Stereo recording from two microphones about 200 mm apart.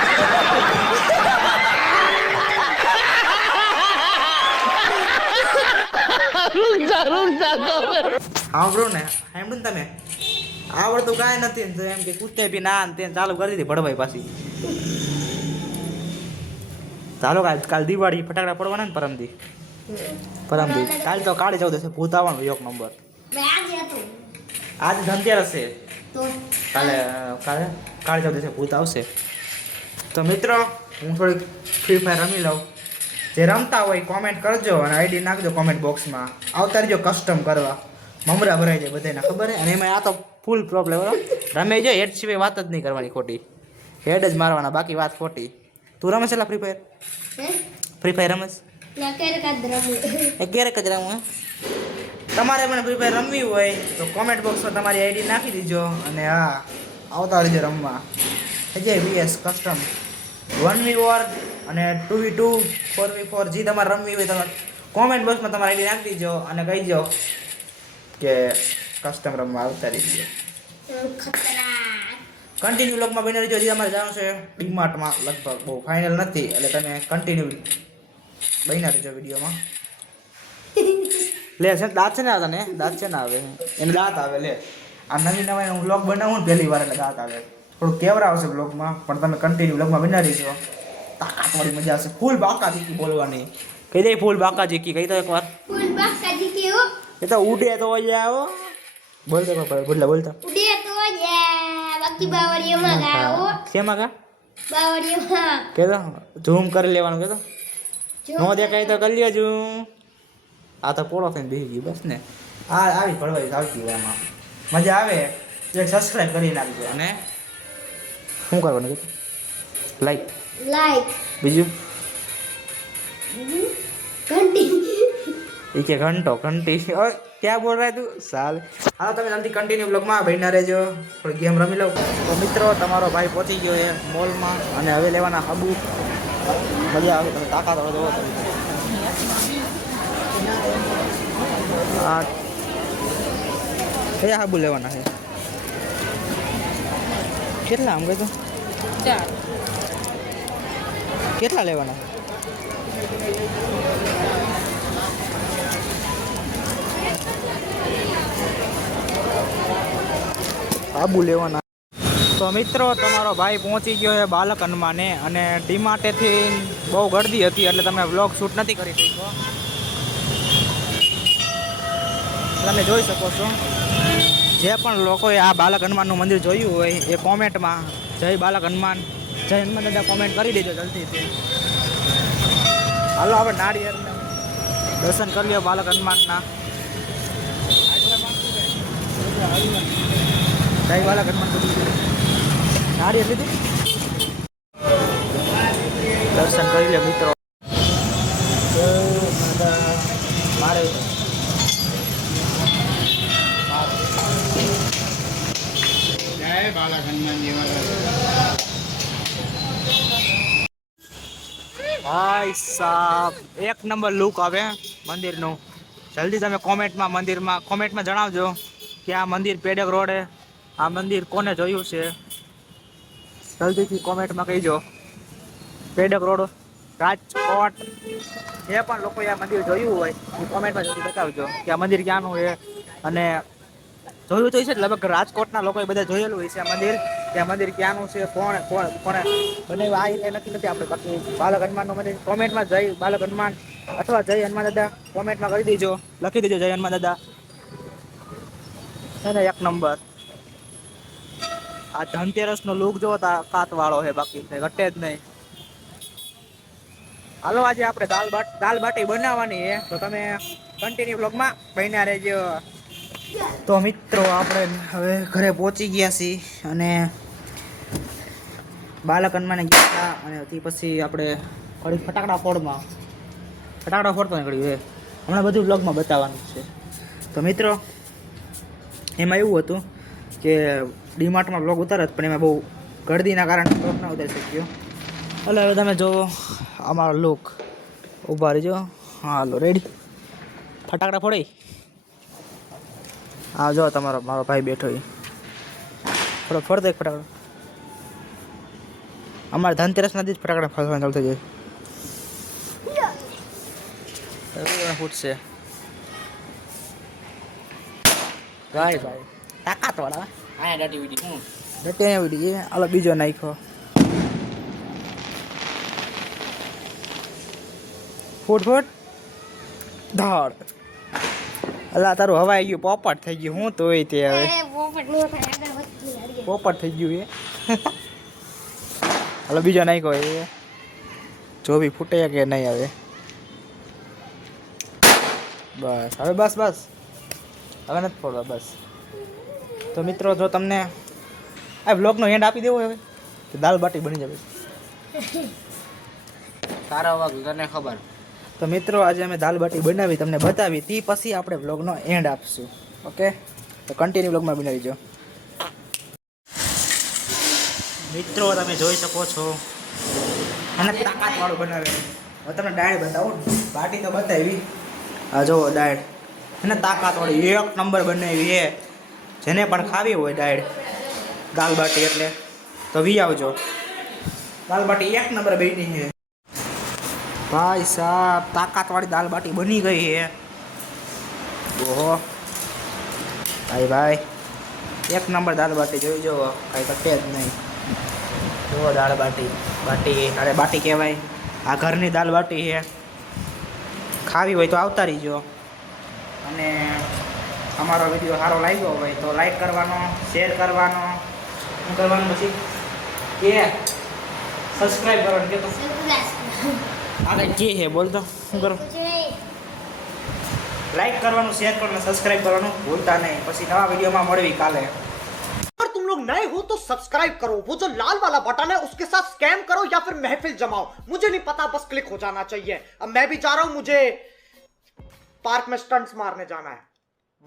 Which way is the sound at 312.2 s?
20° left (ahead or behind).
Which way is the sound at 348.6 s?
5° right (ahead or behind).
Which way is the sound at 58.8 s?
15° right (ahead or behind).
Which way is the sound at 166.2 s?
10° left (ahead or behind).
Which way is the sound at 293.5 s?
15° left (ahead or behind).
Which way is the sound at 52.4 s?
5° right (ahead or behind).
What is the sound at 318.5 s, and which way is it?
Speech, 10° left (ahead or behind).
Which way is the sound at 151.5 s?
35° left (ahead or behind).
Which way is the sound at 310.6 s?
35° right (ahead or behind).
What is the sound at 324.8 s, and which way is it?
Speech, 35° right (ahead or behind).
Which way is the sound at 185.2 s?
20° left (ahead or behind).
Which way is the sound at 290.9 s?
25° left (ahead or behind).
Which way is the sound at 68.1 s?
15° right (ahead or behind).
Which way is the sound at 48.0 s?
10° right (ahead or behind).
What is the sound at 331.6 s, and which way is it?
Speech, centre (ahead or behind).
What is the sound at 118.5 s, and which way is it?
Mechanisms, 15° right (ahead or behind).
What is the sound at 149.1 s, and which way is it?
Speech, 50° left (ahead or behind).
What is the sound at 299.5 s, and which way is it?
Speech, 5° left (ahead or behind).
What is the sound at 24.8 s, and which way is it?
Speech, 10° right (ahead or behind).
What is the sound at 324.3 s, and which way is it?
A child's voice, 10° right (ahead or behind).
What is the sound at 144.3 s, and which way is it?
Speech, 40° left (ahead or behind).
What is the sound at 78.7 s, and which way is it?
A man's voice, 15° right (ahead or behind).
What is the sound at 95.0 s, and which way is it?
Speech, 10° right (ahead or behind).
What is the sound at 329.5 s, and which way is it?
Speech, 5° right (ahead or behind).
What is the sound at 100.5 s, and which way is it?
Child singing, centre (ahead or behind).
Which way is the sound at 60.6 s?
10° right (ahead or behind).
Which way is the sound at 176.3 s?
55° left (ahead or behind).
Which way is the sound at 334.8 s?
60° left (ahead or behind).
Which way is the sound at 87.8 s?
10° right (ahead or behind).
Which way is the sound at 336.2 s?
5° left (ahead or behind).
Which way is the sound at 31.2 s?
10° right (ahead or behind).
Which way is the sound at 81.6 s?
10° right (ahead or behind).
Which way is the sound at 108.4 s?
20° right (ahead or behind).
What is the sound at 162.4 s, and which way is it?
Speech, 15° left (ahead or behind).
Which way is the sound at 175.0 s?
60° left (ahead or behind).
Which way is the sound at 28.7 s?
55° right (ahead or behind).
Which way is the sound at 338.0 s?
5° right (ahead or behind).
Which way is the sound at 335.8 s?
20° right (ahead or behind).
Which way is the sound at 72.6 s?
15° right (ahead or behind).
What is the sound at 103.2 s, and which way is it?
Speech, 20° right (ahead or behind).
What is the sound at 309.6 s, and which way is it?
Speech, centre (ahead or behind).